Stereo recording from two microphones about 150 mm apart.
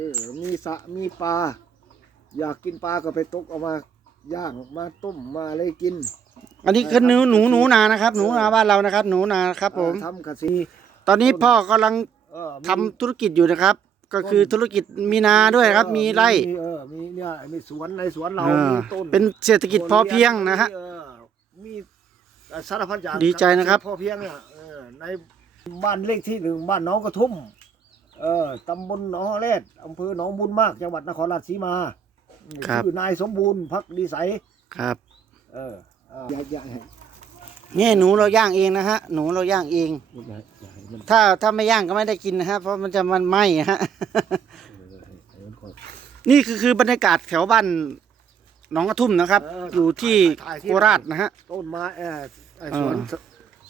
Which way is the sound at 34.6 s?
5° right (ahead or behind).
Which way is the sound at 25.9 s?
65° left (ahead or behind).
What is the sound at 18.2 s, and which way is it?
Speech, 10° left (ahead or behind).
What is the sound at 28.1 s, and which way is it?
Speech, 20° left (ahead or behind).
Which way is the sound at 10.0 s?
20° left (ahead or behind).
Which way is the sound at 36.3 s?
35° left (ahead or behind).